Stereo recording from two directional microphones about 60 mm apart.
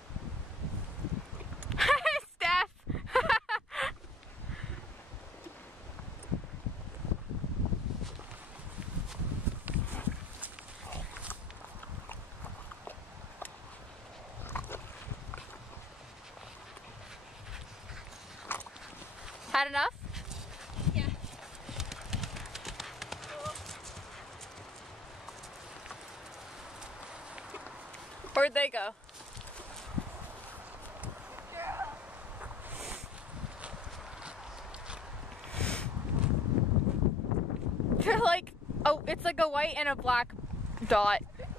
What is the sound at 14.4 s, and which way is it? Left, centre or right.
Horse, left.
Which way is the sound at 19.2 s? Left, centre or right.
Centre.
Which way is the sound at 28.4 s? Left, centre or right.
Left.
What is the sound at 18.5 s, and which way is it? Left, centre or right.
Walk, left.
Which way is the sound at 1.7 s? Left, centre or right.
Centre.